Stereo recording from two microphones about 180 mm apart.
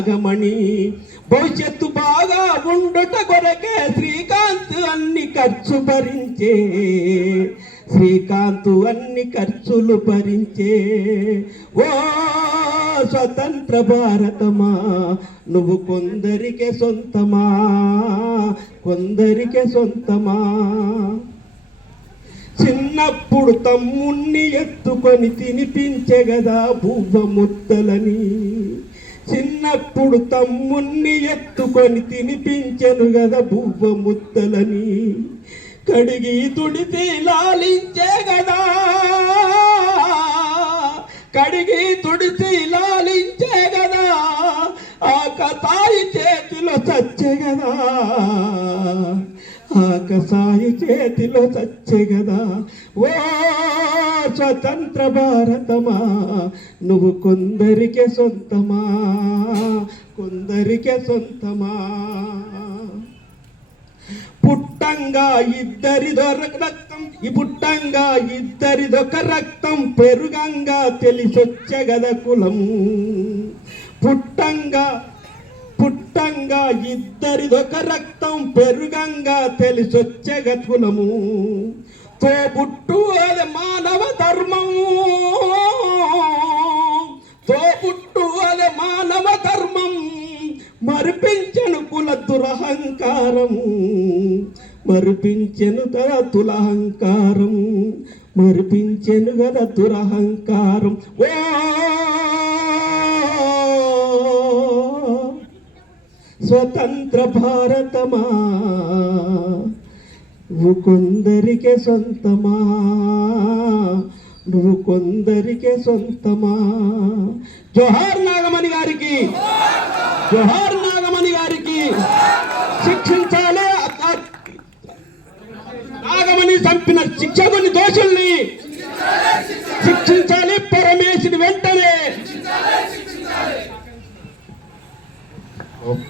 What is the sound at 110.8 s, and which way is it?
Music, 50° left (ahead or behind).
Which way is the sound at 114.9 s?
50° left (ahead or behind).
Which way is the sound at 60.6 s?
50° left (ahead or behind).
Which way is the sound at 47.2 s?
40° left (ahead or behind).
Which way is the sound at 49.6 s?
45° left (ahead or behind).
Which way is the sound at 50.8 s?
40° left (ahead or behind).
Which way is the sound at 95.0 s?
50° left (ahead or behind).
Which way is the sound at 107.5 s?
55° left (ahead or behind).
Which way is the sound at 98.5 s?
50° left (ahead or behind).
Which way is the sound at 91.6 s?
30° left (ahead or behind).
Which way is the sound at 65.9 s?
40° left (ahead or behind).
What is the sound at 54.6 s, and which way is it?
Music, 50° left (ahead or behind).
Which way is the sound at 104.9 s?
50° left (ahead or behind).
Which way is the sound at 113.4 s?
50° left (ahead or behind).